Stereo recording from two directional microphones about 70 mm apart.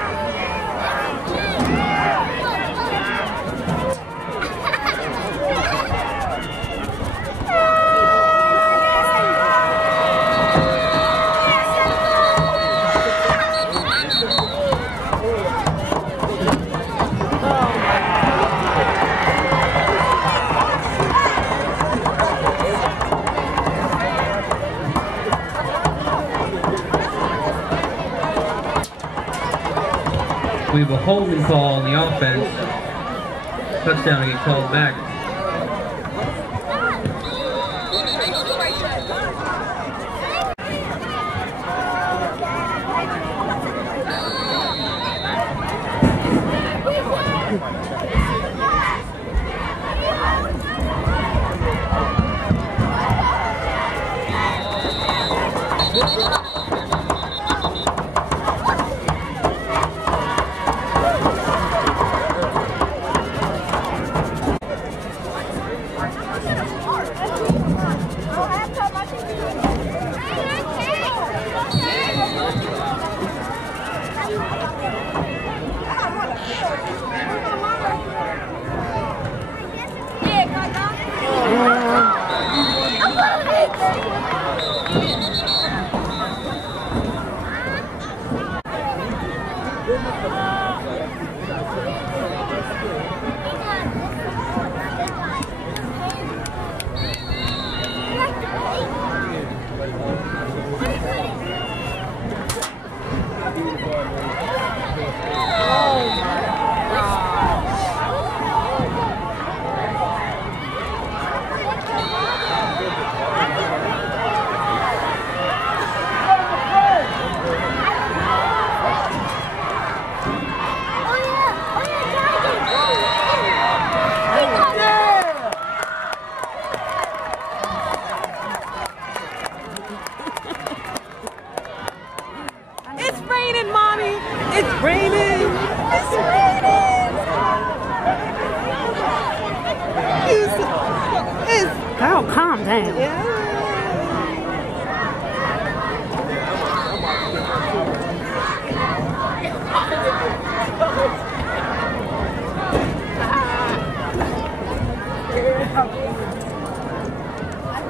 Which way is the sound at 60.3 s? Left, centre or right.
Left.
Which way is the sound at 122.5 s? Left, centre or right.
Centre.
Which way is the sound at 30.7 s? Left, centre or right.
Left.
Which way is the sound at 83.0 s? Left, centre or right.
Right.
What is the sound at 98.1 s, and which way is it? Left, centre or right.
Chatter, right.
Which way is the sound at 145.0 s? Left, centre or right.
Right.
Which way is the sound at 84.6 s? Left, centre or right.
Centre.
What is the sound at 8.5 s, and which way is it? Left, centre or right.
Run, left.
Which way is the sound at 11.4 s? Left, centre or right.
Left.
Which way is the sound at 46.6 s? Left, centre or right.
Right.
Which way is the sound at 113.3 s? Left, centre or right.
Left.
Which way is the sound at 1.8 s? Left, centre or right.
Centre.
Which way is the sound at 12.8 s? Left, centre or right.
Centre.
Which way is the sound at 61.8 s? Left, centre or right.
Left.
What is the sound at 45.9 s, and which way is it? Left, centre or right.
Run, left.